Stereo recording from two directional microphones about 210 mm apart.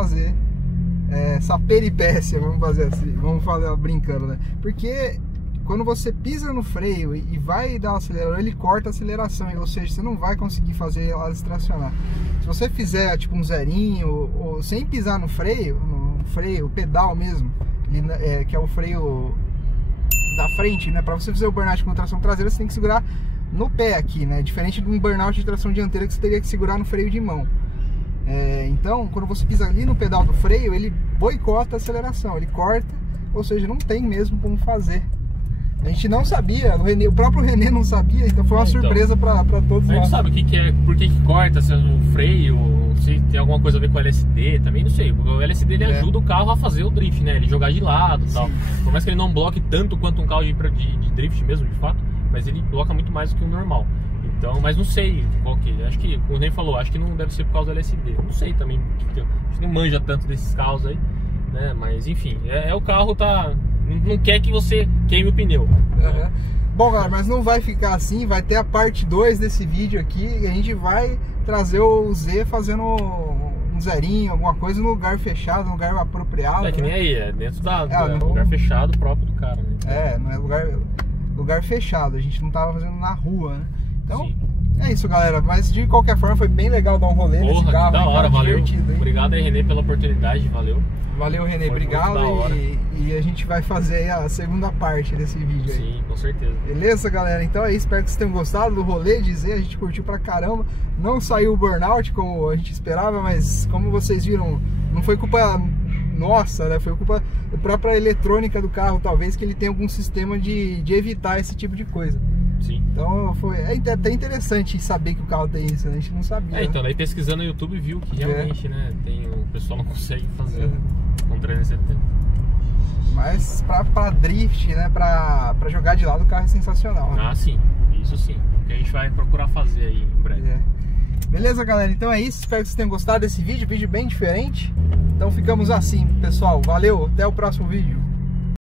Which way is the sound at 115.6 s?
20° left (ahead or behind).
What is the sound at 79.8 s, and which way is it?
Speech, 30° left (ahead or behind).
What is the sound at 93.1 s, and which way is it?
Speech, 25° left (ahead or behind).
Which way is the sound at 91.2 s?
30° left (ahead or behind).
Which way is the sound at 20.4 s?
30° left (ahead or behind).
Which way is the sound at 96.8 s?
25° left (ahead or behind).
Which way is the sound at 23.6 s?
30° left (ahead or behind).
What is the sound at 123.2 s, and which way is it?
Speech, 25° left (ahead or behind).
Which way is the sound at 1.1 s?
30° left (ahead or behind).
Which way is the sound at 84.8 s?
25° left (ahead or behind).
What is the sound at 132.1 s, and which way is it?
Speech, 25° left (ahead or behind).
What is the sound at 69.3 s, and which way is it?
Speech, 20° left (ahead or behind).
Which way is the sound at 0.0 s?
25° left (ahead or behind).